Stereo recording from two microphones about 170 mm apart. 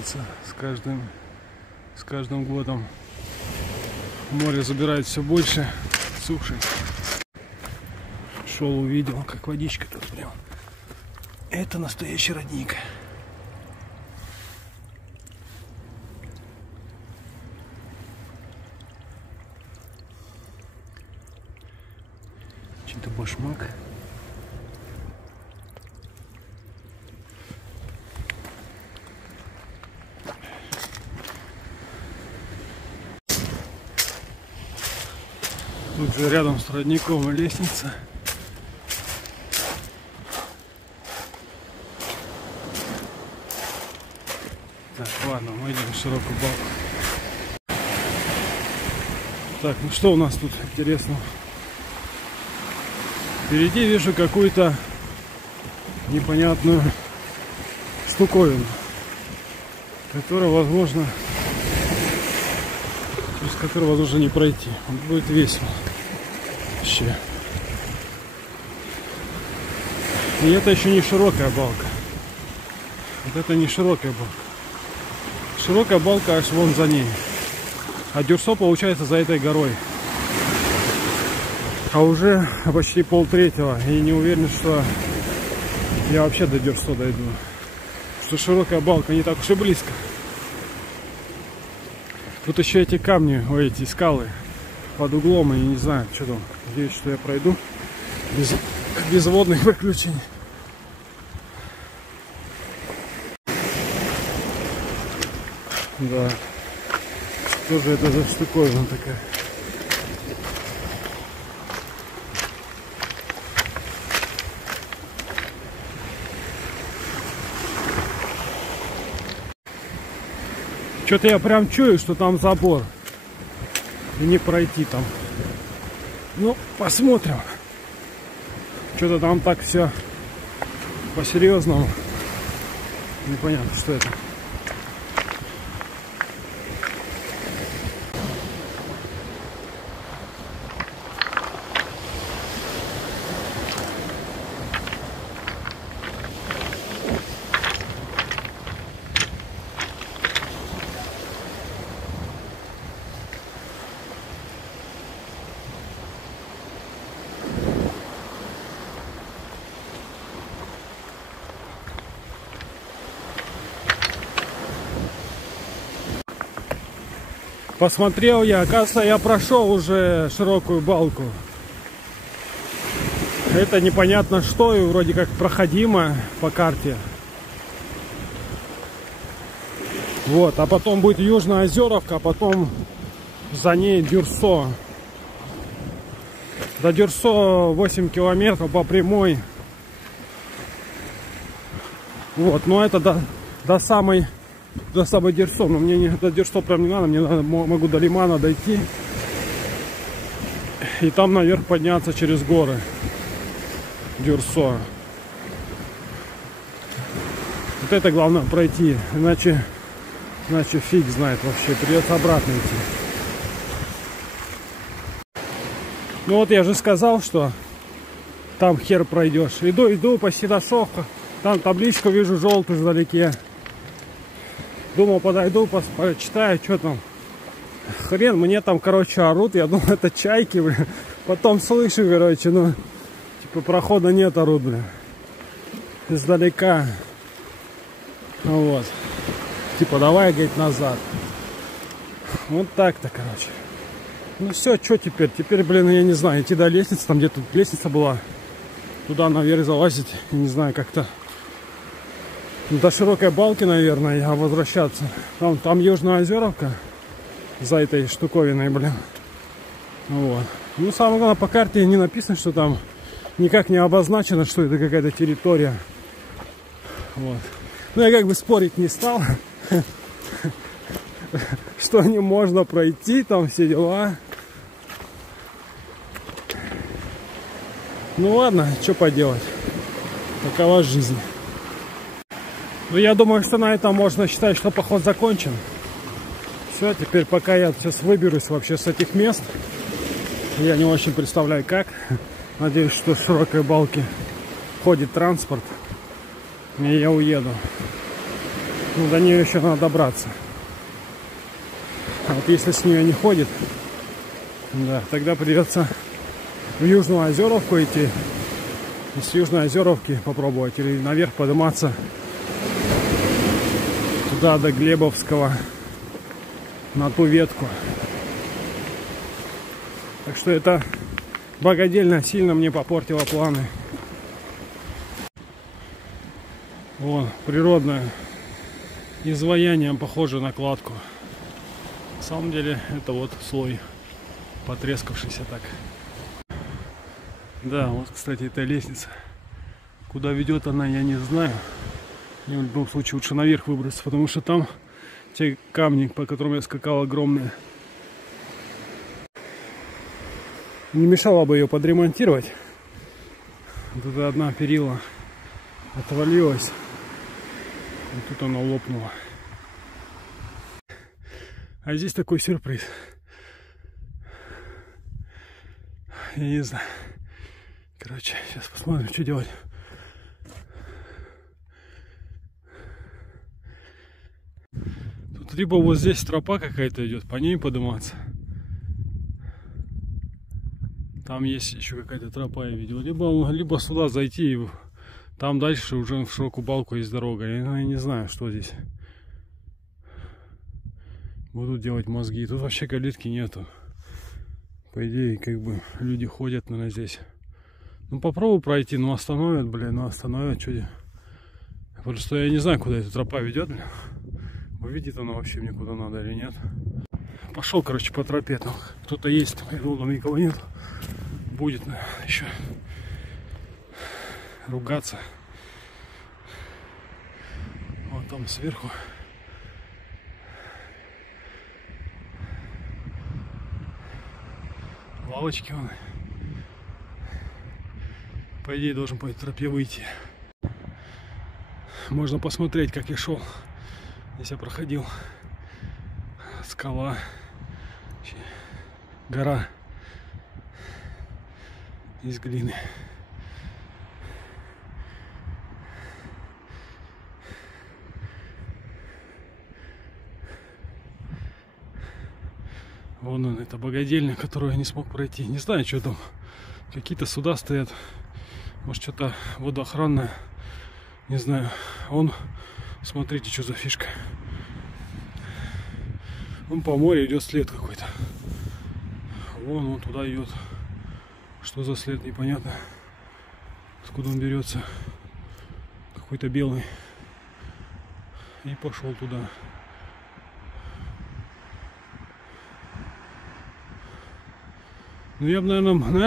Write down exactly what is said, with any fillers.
С каждым, с каждым годом море забирает все больше суши. Шел, увидел, как водичка тут прям. Это настоящий родник. Чей-то башмак. Тут же рядом с родником лестница. Так, ладно, мы идем в широкую балку. Так, ну что у нас тут интересно? Впереди вижу какую-то непонятную штуковину, которая, возможно, через которую, возможно, не пройти. Он будет весело. Вообще. И это еще не широкая балка. Вот это не широкая балка. Широкая балка аж вон за ней. А Дюрсо получается за этой горой. А уже почти полтретьего. И не уверен, что я вообще до Дюрсо дойду. Что широкая балка не так уж и близко. Тут еще эти камни, ой, эти скалы под углом. И не знаю, что там. Надеюсь, что я пройду без, без водных приключений. Да. Что же это за штуковина такая? Что-то я прям чую, что там забор. И не пройти там. Ну, посмотрим. Что-то там так все по-серьезному. Непонятно, что это. Посмотрел я, оказывается, я прошел уже широкую балку. Это непонятно что, и вроде как проходимо по карте. Вот, а потом будет Южная Озеровка, а потом за ней Дюрсо. До Дюрсо восемь километров по прямой. Вот, но это до, до самой... До самой Дюрсо, но мне не, до Дюрсо прям не надо, мне надо, могу до Лимана дойти и там наверх подняться через горы Дюрсо. Вот это главное пройти, иначе, иначе фиг знает вообще, придется обратно идти. Ну вот я же сказал, что там хер пройдешь. Иду, иду по Сидашовке, там табличку вижу желтую вдалеке. Думал, подойду, почитаю, что там. Хрен, мне там, короче, орут. Я думал, это чайки, блин. Потом слышу, короче, ну, типа, прохода нет, орут, блин. Издалека. Вот. Типа, давай, говорит, назад. Вот так-то, короче. Ну все, что теперь? Теперь, блин, я не знаю, идти до лестницы, там где-то лестница была. Туда наверх залазить, я не знаю, как-то. До широкой балки, наверное, а возвращаться. Там, там Южная Озеровка за этой штуковиной, блин. Вот. Ну, самое главное, по карте не написано, что там никак не обозначено, что это какая-то территория. Вот. Ну, я как бы спорить не стал, что не можно пройти, там все дела. Ну ладно, что поделать. Такова жизнь. Ну, я думаю, что на этом можно считать, что поход закончен. Все, теперь пока я сейчас выберусь вообще с этих мест. Я не очень представляю как. Надеюсь, что с широкой балки ходит транспорт. И я уеду. Ну, до нее еще надо добраться. А вот если с нее не ходит, да, тогда придется в Южную Озеровку идти. И с Южной Озеровки попробовать. Или наверх подниматься туда, до Глебовского, на ту ветку. Так что это богадельня сильно мне попортила планы. Вон, природное изваяние похоже на кладку. На самом деле это вот слой потрескавшийся так. Да, вот, кстати, эта лестница. Куда ведет она, я не знаю. Мне в любом случае лучше наверх выбраться, потому что там те камни, по которым я скакал, огромные. Не мешало бы ее подремонтировать. Вот эта одна перила отвалилась. И тут она лопнула. А здесь такой сюрприз. Я не знаю. Короче, сейчас посмотрим, что делать. Тут либо вот здесь тропа какая-то идет, по ней подниматься. Там есть еще какая-то тропа, я видел. Либо, либо сюда зайти, и там дальше уже в широкую балку есть дорога. Я, я не знаю, что здесь будут делать мозги. Тут вообще калитки нету. По идее, как бы люди ходят, наверное, здесь. Ну, попробую пройти, но остановят, блин, ну остановят, что ли. Потому что я не знаю, куда эта тропа ведет, блин. Увидит она вообще мне куда надо или нет. Пошел, короче, по тропе. Там кто-то есть, я думал, никого нет. Будет еще ругаться. Вот там сверху. Лавочки вон. По идее, должен по этой тропе выйти. Можно посмотреть, как я шел. Здесь я проходил. Скала. Гора. Из глины. Вон он, это богадельня, которую я не смог пройти. Не знаю, что там. Какие-то суда стоят. Может, что-то водоохранное. Не знаю. Вон, смотрите, что за фишка. Вон по морю идет след какой-то. Вон он туда идет. Что за след, непонятно. Откуда он берется. Какой-то белый. И пошел туда. Ну я бы, наверное,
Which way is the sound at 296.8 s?
10° left (ahead or behind).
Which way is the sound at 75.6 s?
10° left (ahead or behind).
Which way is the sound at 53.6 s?
5° left (ahead or behind).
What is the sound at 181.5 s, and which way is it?
Speech, 25° right (ahead or behind).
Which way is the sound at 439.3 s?
Centre (ahead or behind).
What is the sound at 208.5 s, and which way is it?
Speech, 5° left (ahead or behind).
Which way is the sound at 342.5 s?
30° left (ahead or behind).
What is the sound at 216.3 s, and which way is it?
Speech, 5° left (ahead or behind).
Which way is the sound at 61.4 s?
60° left (ahead or behind).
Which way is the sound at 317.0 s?
15° left (ahead or behind).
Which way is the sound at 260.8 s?
20° left (ahead or behind).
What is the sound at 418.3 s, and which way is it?
Speech, 5° left (ahead or behind).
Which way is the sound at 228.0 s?
15° left (ahead or behind).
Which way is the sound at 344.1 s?
5° right (ahead or behind).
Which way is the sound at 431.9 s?
Centre (ahead or behind).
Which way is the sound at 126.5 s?
10° left (ahead or behind).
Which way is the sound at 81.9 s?
10° left (ahead or behind).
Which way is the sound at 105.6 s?
10° left (ahead or behind).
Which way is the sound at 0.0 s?
25° left (ahead or behind).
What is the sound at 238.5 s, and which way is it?
Speech, 25° left (ahead or behind).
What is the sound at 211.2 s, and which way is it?
Speech, 15° left (ahead or behind).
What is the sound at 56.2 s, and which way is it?
Speech, 20° left (ahead or behind).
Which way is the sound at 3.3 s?
50° left (ahead or behind).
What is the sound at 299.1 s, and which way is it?
Speech, 15° left (ahead or behind).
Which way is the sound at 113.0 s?
Centre (ahead or behind).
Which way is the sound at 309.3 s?
20° left (ahead or behind).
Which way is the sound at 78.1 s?
5° left (ahead or behind).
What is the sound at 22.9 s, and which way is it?
Boat, 5° left (ahead or behind).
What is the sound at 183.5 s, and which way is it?
Speech, 10° right (ahead or behind).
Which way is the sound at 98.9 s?
20° left (ahead or behind).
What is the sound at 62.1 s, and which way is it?
Waves, 45° left (ahead or behind).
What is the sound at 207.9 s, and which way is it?
Speech, 10° left (ahead or behind).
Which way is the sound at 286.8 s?
15° left (ahead or behind).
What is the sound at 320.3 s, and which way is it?
Speech, 15° left (ahead or behind).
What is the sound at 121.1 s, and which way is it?
Speech, 10° left (ahead or behind).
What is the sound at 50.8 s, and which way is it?
Speech, 15° left (ahead or behind).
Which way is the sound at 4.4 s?
10° left (ahead or behind).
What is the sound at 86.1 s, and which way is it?
Speech, 10° left (ahead or behind).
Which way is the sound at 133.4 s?
15° left (ahead or behind).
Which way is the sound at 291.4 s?
15° left (ahead or behind).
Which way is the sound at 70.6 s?
5° left (ahead or behind).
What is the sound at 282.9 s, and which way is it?
Speech, 5° left (ahead or behind).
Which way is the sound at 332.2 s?
Centre (ahead or behind).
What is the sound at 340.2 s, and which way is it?
Speech, 5° left (ahead or behind).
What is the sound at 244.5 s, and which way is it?
Speech, 20° left (ahead or behind).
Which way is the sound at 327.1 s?
10° left (ahead or behind).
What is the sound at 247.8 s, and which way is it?
Speech, 10° left (ahead or behind).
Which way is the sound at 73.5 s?
5° left (ahead or behind).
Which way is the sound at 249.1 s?
25° left (ahead or behind).